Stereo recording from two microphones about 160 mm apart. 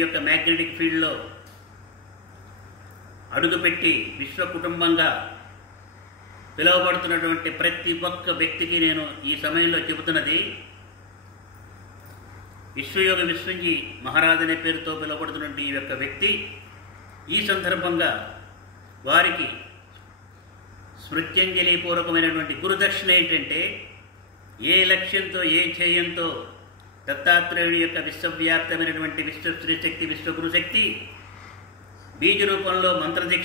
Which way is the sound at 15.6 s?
25° right (ahead or behind).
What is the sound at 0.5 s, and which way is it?
A man's voice, 90° right.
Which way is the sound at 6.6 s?
30° right (ahead or behind).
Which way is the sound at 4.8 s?
90° right.